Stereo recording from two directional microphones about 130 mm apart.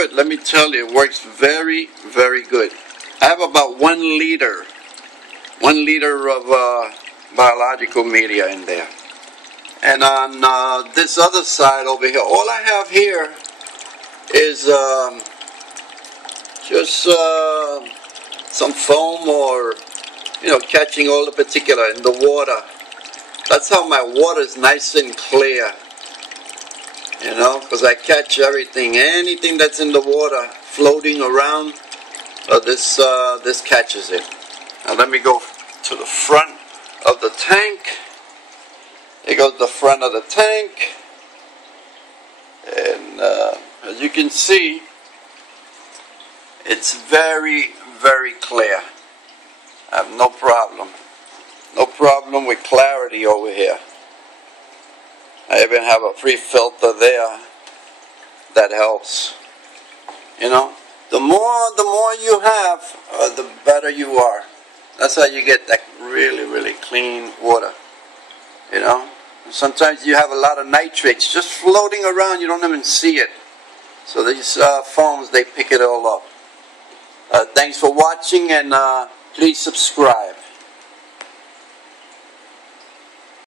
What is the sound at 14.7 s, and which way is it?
Speech, centre (ahead or behind).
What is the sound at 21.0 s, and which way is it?
Speech, centre (ahead or behind).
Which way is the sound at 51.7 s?
Centre (ahead or behind).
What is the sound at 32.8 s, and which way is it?
Speech, centre (ahead or behind).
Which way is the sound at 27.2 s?
Centre (ahead or behind).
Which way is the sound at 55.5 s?
Centre (ahead or behind).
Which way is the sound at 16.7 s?
Centre (ahead or behind).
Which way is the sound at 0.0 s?
Centre (ahead or behind).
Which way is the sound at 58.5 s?
Centre (ahead or behind).